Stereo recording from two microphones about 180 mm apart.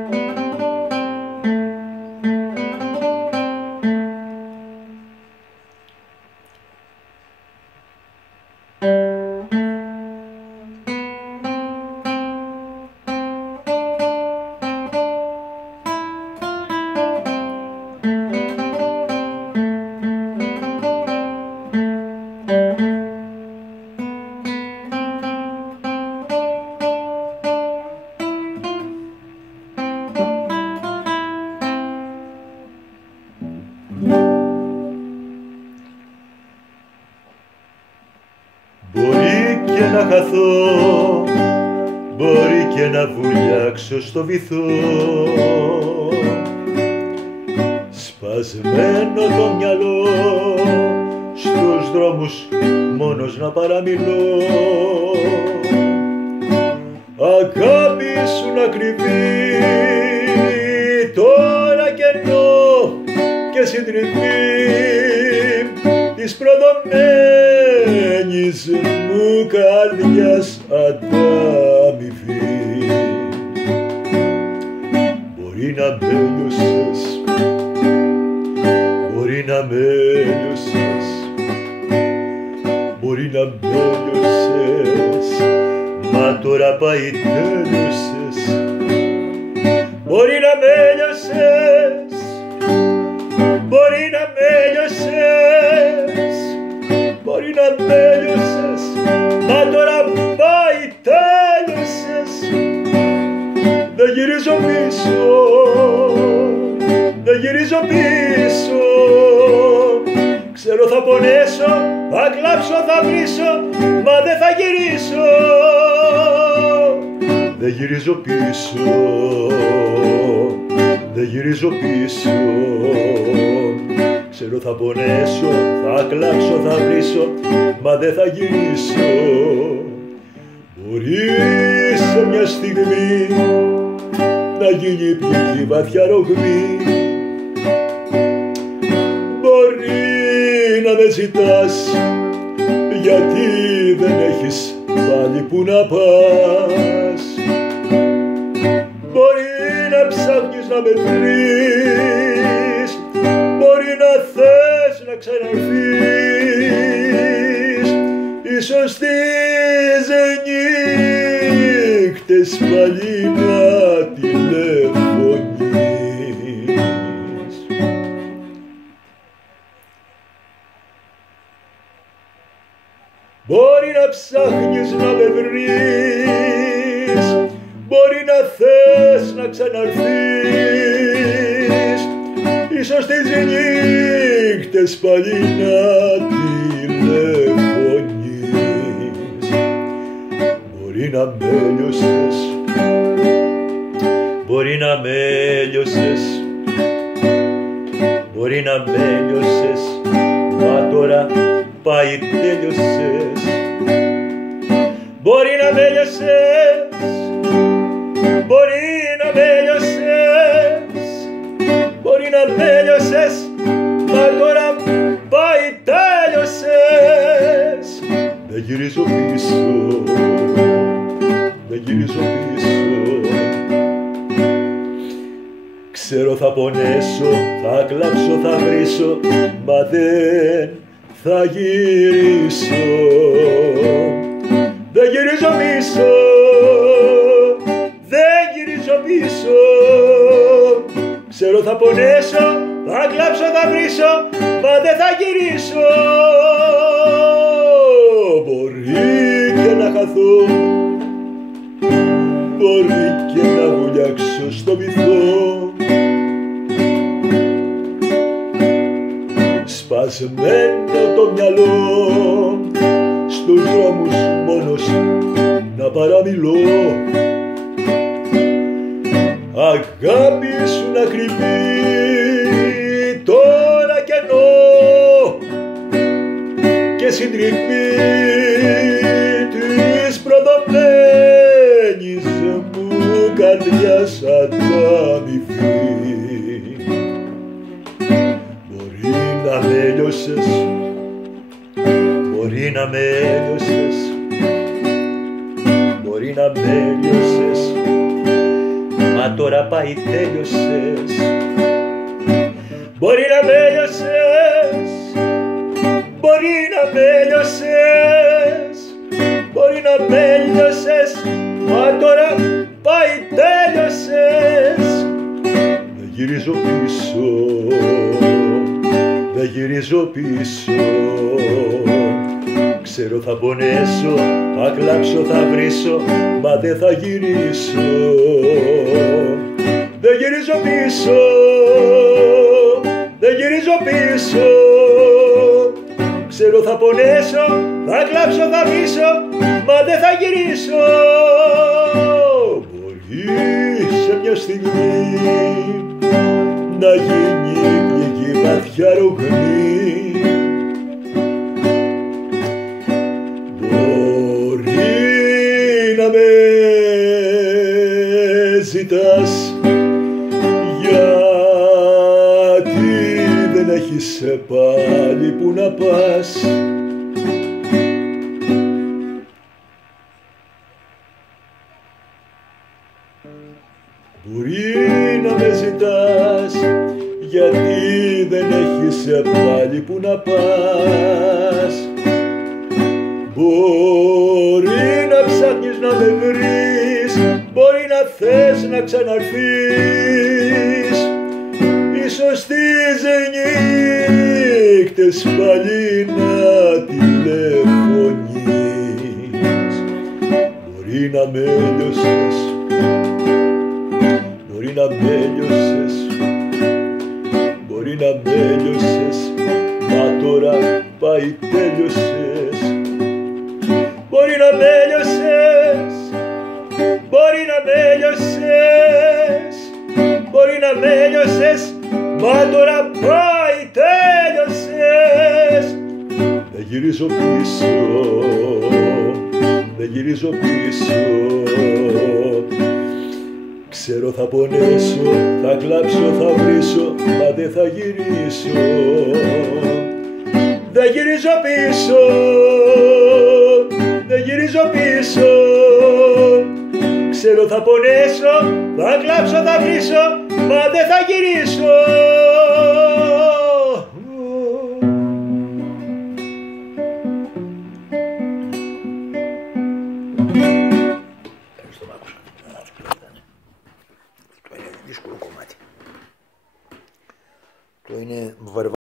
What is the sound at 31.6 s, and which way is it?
Music, 10° right (ahead or behind).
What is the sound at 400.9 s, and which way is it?
Speech, centre (ahead or behind).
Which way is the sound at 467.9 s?
25° left (ahead or behind).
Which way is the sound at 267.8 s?
5° left (ahead or behind).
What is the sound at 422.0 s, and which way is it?
Music, 5° right (ahead or behind).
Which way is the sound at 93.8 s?
Centre (ahead or behind).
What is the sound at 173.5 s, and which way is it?
Music, centre (ahead or behind).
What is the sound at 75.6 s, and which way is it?
Speech, centre (ahead or behind).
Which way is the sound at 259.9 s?
Centre (ahead or behind).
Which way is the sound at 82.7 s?
Centre (ahead or behind).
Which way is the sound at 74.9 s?
Centre (ahead or behind).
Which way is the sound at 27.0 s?
5° left (ahead or behind).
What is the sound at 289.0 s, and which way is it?
Music, centre (ahead or behind).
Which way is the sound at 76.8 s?
Centre (ahead or behind).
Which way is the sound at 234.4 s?
Centre (ahead or behind).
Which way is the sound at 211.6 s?
Centre (ahead or behind).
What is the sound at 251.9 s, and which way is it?
Music, centre (ahead or behind).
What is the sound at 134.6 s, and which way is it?
Speech, centre (ahead or behind).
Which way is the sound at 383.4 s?
Centre (ahead or behind).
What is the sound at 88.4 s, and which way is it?
Music, centre (ahead or behind).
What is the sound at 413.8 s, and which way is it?
Music, centre (ahead or behind).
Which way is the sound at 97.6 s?
Centre (ahead or behind).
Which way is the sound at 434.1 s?
Centre (ahead or behind).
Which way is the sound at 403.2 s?
5° left (ahead or behind).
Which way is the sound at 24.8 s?
5° left (ahead or behind).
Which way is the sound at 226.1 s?
Centre (ahead or behind).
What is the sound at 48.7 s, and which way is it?
Music, centre (ahead or behind).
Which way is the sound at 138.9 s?
Centre (ahead or behind).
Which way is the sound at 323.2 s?
Centre (ahead or behind).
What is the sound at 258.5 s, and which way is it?
Music, centre (ahead or behind).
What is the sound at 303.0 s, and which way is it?
Speech, centre (ahead or behind).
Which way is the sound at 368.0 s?
5° right (ahead or behind).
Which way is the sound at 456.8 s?
5° right (ahead or behind).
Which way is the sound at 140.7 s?
Centre (ahead or behind).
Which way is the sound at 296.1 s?
Centre (ahead or behind).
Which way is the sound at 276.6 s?
Centre (ahead or behind).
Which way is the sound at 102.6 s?
Centre (ahead or behind).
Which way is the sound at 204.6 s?
Centre (ahead or behind).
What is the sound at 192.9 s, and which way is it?
Music, centre (ahead or behind).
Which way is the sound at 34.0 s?
Centre (ahead or behind).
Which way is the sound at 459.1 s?
Centre (ahead or behind).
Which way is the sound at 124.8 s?
Centre (ahead or behind).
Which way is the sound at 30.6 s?
Centre (ahead or behind).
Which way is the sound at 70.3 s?
Centre (ahead or behind).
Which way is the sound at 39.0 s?
Centre (ahead or behind).